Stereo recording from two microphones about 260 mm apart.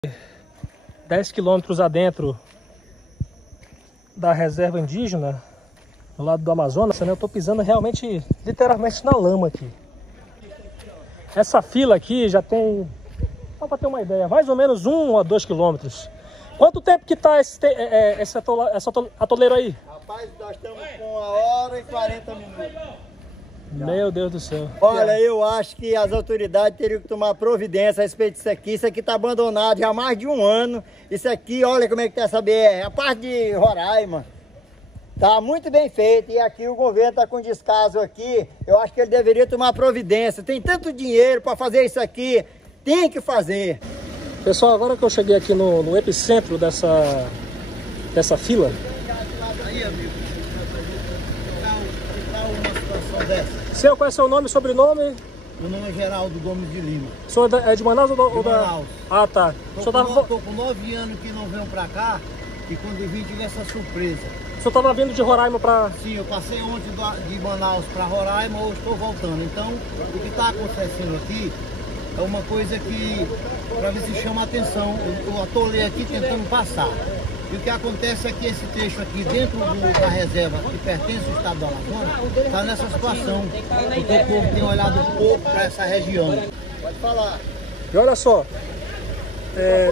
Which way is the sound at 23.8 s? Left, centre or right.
Centre.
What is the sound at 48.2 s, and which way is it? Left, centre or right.
Speech, centre.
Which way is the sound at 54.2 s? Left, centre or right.
Centre.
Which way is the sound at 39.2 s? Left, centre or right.
Centre.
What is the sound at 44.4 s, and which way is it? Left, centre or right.
Speech, centre.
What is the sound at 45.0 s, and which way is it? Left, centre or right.
Speech, centre.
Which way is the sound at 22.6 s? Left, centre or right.
Centre.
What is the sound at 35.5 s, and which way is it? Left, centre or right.
A man's voice, centre.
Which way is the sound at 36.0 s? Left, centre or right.
Left.